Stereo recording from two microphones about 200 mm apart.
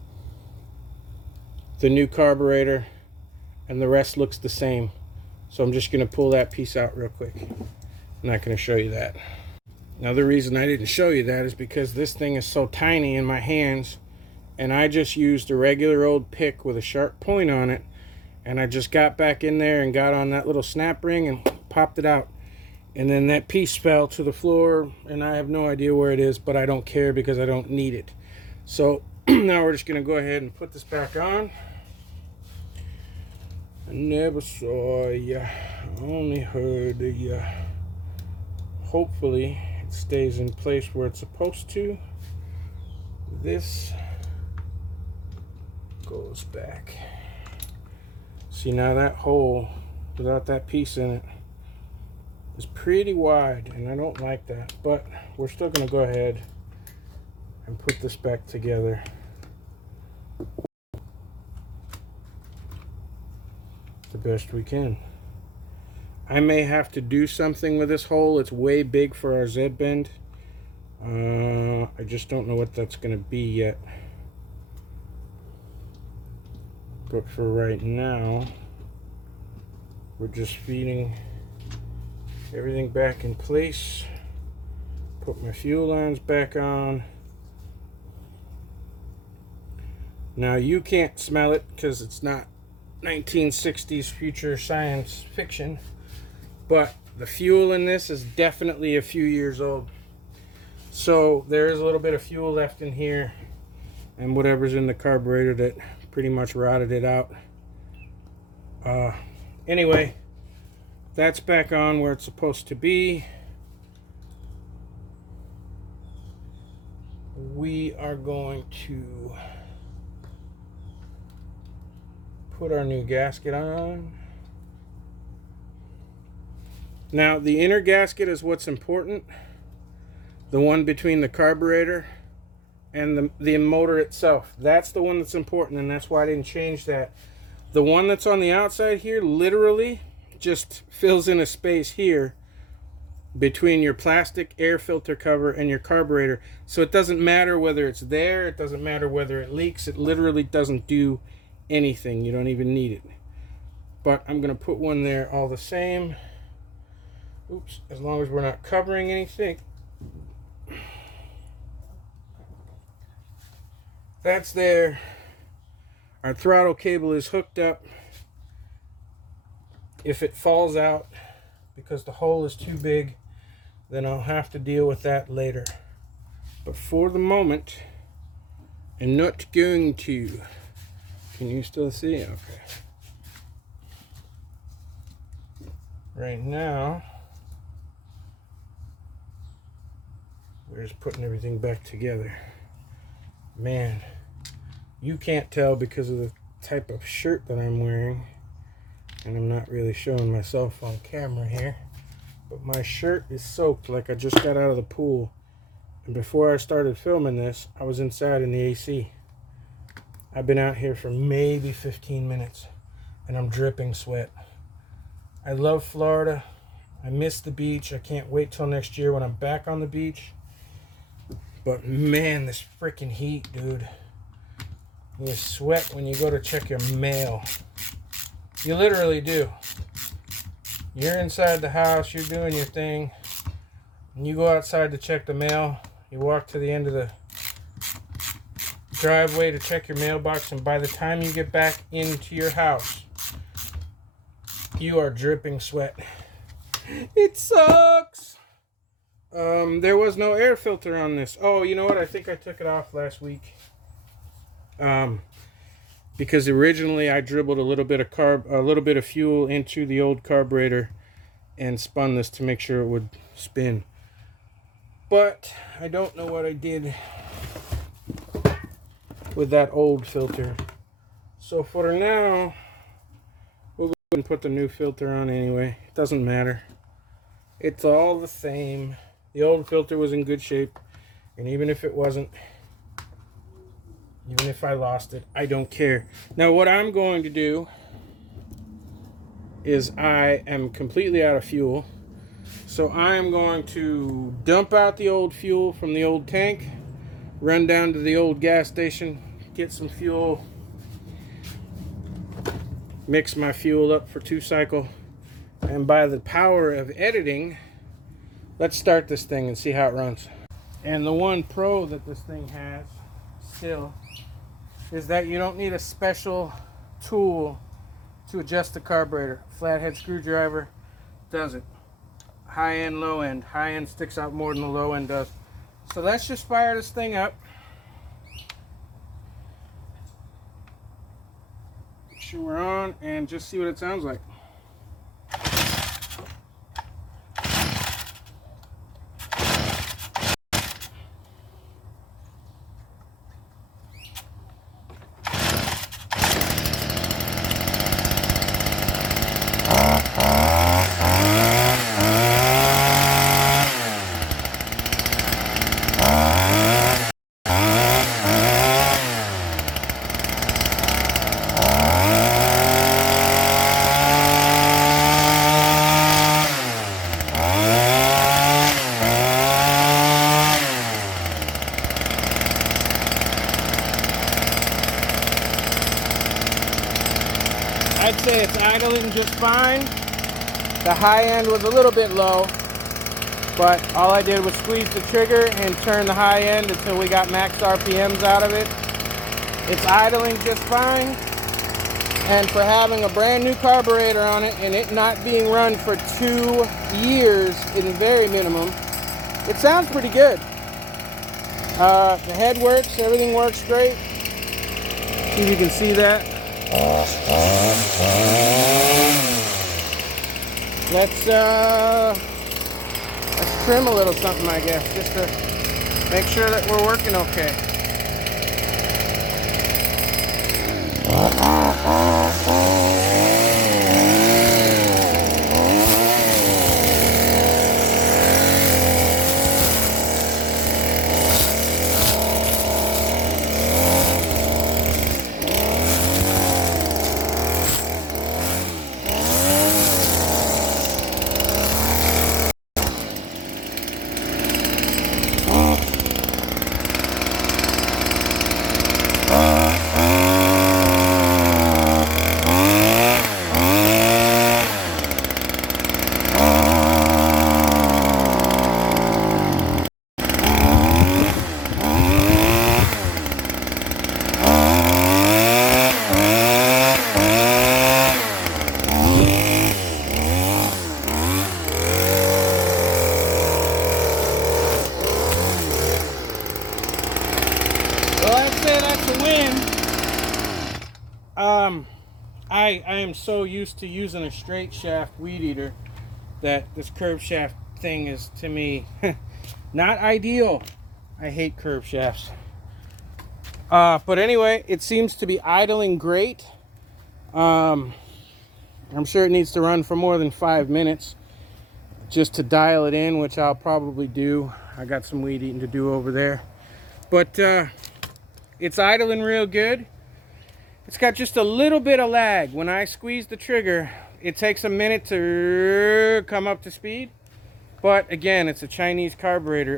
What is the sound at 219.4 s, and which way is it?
Speech, 30° right (ahead or behind).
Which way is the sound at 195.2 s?
40° right (ahead or behind).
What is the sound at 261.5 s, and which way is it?
Speech, 40° right (ahead or behind).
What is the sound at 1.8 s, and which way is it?
Speech, 35° right (ahead or behind).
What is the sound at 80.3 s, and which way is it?
Speech, 55° right (ahead or behind).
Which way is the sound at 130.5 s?
60° right (ahead or behind).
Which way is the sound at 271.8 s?
50° right (ahead or behind).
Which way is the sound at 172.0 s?
30° right (ahead or behind).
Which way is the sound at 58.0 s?
50° right (ahead or behind).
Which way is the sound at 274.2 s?
60° right (ahead or behind).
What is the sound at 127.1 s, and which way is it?
Speech, 55° right (ahead or behind).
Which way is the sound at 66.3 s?
60° right (ahead or behind).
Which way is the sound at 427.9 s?
55° right (ahead or behind).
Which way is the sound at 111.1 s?
60° right (ahead or behind).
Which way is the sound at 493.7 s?
5° left (ahead or behind).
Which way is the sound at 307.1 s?
55° right (ahead or behind).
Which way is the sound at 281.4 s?
45° right (ahead or behind).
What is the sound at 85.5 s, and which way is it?
Speech, 55° right (ahead or behind).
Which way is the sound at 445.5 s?
35° right (ahead or behind).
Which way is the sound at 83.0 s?
55° right (ahead or behind).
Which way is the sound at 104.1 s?
60° right (ahead or behind).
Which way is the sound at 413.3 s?
15° right (ahead or behind).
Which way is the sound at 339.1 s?
5° left (ahead or behind).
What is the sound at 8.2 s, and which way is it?
Speech, 40° right (ahead or behind).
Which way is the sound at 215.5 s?
25° right (ahead or behind).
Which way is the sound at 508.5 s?
10° right (ahead or behind).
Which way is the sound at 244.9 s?
30° right (ahead or behind).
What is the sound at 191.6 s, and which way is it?
Speech, 55° right (ahead or behind).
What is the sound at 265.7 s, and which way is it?
Speech, 30° right (ahead or behind).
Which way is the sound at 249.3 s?
50° right (ahead or behind).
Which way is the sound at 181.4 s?
30° right (ahead or behind).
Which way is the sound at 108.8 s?
60° right (ahead or behind).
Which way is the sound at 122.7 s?
35° right (ahead or behind).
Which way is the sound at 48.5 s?
55° right (ahead or behind).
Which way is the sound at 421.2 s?
20° right (ahead or behind).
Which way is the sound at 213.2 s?
30° right (ahead or behind).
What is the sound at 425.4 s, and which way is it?
Chainsaw, 40° right (ahead or behind).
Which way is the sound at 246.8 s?
50° right (ahead or behind).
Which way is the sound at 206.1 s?
55° right (ahead or behind).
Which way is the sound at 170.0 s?
50° right (ahead or behind).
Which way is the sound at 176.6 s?
55° right (ahead or behind).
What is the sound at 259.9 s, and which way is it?
Speech, 45° right (ahead or behind).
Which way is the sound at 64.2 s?
55° right (ahead or behind).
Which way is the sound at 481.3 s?
20° right (ahead or behind).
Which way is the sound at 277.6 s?
55° right (ahead or behind).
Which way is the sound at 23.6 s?
45° right (ahead or behind).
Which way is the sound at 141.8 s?
60° right (ahead or behind).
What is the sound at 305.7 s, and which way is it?
Speech, 30° right (ahead or behind).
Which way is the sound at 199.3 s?
45° right (ahead or behind).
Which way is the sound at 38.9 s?
45° right (ahead or behind).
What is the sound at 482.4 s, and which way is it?
Speech, 35° right (ahead or behind).